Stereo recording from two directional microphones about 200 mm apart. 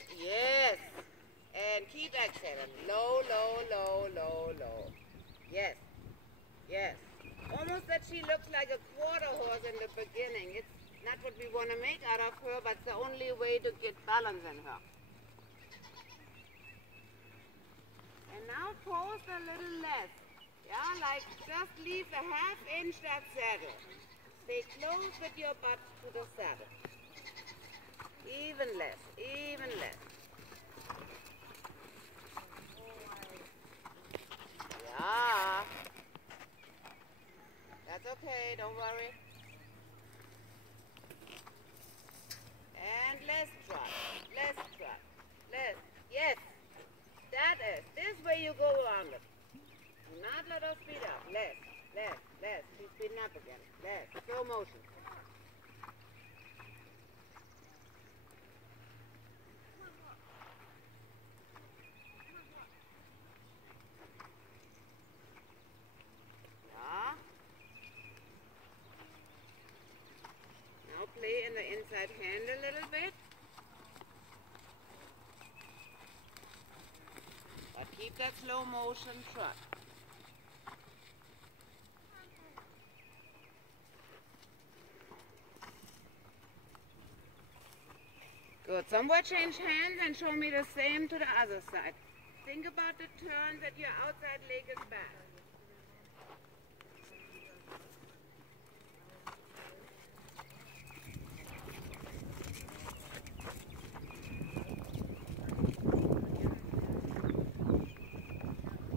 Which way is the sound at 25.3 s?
45° right (ahead or behind).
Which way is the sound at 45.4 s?
45° left (ahead or behind).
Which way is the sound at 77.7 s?
35° right (ahead or behind).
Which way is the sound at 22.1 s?
35° right (ahead or behind).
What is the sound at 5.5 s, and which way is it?
Speech, 50° left (ahead or behind).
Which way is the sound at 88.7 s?
50° right (ahead or behind).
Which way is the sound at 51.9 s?
45° left (ahead or behind).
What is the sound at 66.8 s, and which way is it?
Boat, 35° right (ahead or behind).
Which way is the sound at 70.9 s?
50° right (ahead or behind).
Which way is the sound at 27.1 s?
55° left (ahead or behind).